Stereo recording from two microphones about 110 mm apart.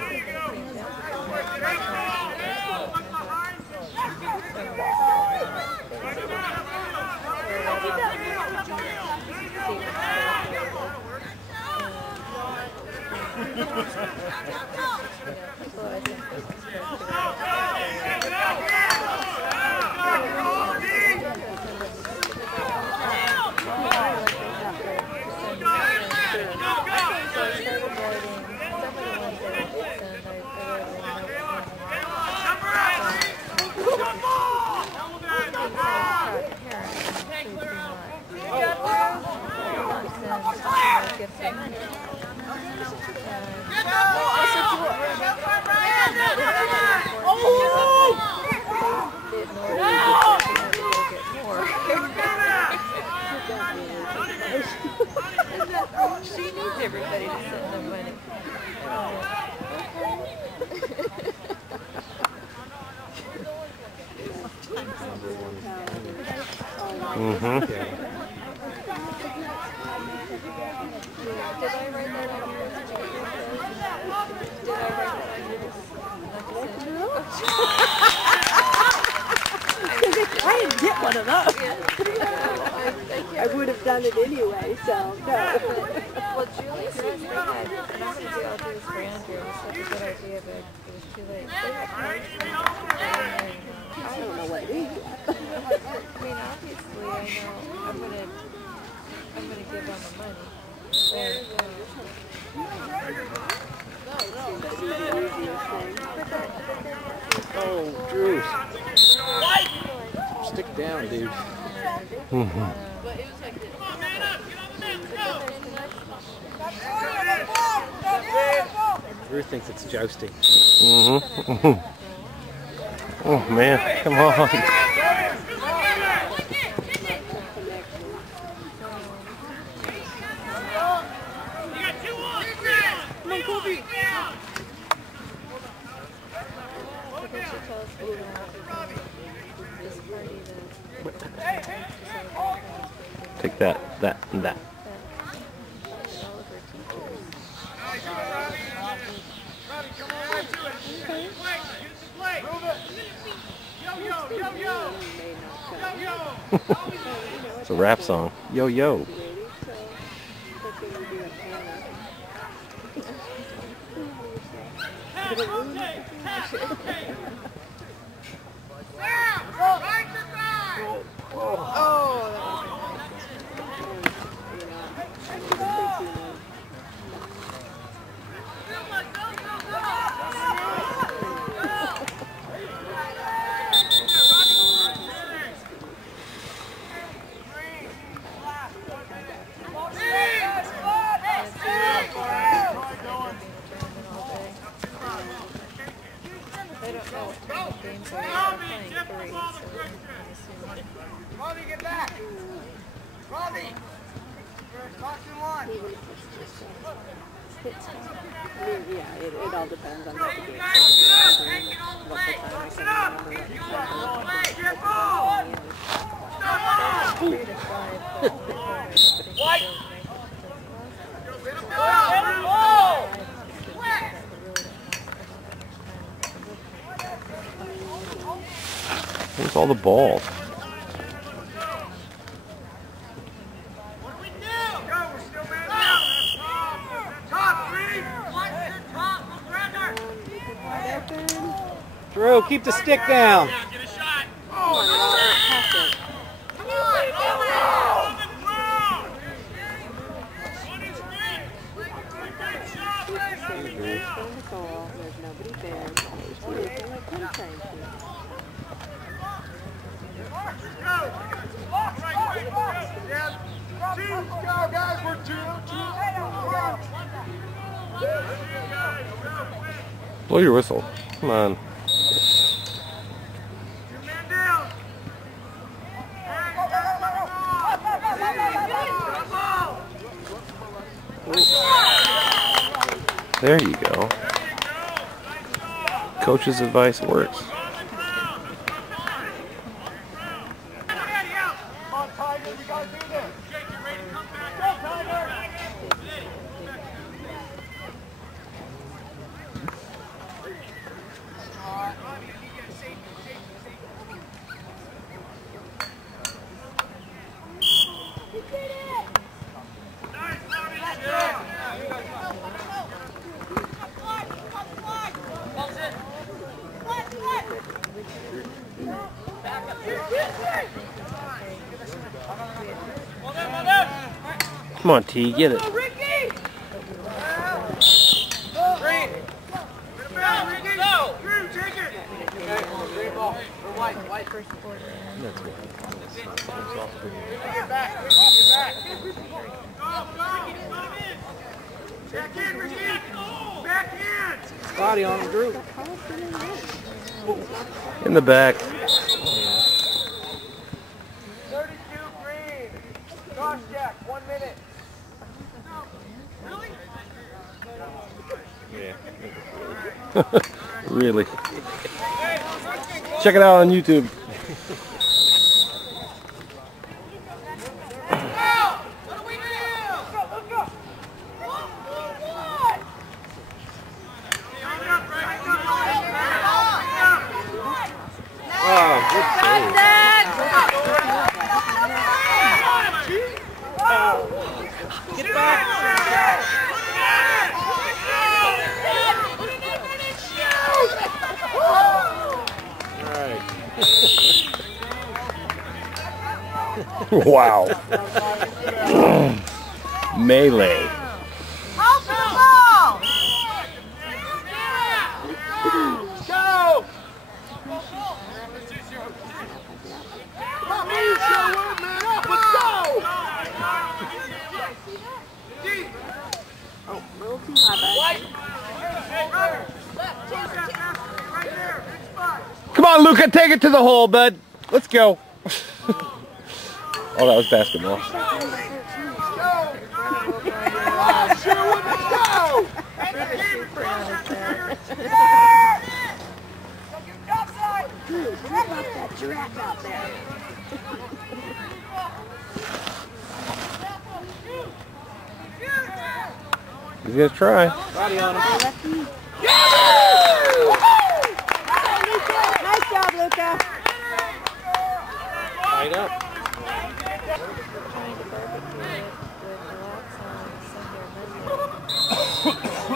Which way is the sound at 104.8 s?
Centre (ahead or behind).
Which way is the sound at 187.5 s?
Centre (ahead or behind).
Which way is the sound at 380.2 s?
Centre (ahead or behind).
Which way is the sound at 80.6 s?
5° left (ahead or behind).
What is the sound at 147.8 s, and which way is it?
Vehicle, centre (ahead or behind).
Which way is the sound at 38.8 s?
Centre (ahead or behind).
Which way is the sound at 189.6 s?
Centre (ahead or behind).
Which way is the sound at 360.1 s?
5° right (ahead or behind).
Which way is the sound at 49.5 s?
Centre (ahead or behind).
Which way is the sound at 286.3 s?
10° right (ahead or behind).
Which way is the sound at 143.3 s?
Centre (ahead or behind).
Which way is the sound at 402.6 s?
25° left (ahead or behind).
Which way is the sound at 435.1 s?
Centre (ahead or behind).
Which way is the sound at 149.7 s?
5° right (ahead or behind).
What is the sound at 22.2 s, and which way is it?
Chop, 5° left (ahead or behind).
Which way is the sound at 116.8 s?
Centre (ahead or behind).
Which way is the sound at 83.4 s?
35° left (ahead or behind).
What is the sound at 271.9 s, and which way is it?
Whistle, centre (ahead or behind).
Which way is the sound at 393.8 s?
Centre (ahead or behind).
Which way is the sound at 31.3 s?
Centre (ahead or behind).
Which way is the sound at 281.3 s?
Centre (ahead or behind).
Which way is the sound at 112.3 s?
10° right (ahead or behind).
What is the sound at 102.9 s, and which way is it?
Chop, centre (ahead or behind).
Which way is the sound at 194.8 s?
5° right (ahead or behind).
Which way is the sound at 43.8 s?
Centre (ahead or behind).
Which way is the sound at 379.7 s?
20° left (ahead or behind).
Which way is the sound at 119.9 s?
5° right (ahead or behind).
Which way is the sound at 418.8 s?
Centre (ahead or behind).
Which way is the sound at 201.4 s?
Centre (ahead or behind).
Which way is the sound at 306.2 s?
Centre (ahead or behind).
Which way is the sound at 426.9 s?
Centre (ahead or behind).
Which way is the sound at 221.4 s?
Centre (ahead or behind).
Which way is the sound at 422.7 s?
10° right (ahead or behind).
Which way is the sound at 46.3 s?
Centre (ahead or behind).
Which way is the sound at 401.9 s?
Centre (ahead or behind).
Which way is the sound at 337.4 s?
5° left (ahead or behind).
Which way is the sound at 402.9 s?
Centre (ahead or behind).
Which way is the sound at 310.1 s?
Centre (ahead or behind).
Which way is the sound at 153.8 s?
Centre (ahead or behind).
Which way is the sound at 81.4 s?
5° left (ahead or behind).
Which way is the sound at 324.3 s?
Centre (ahead or behind).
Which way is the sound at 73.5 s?
Centre (ahead or behind).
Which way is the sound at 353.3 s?
5° left (ahead or behind).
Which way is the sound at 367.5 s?
Centre (ahead or behind).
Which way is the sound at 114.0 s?
5° left (ahead or behind).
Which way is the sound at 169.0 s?
Centre (ahead or behind).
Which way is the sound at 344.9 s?
15° right (ahead or behind).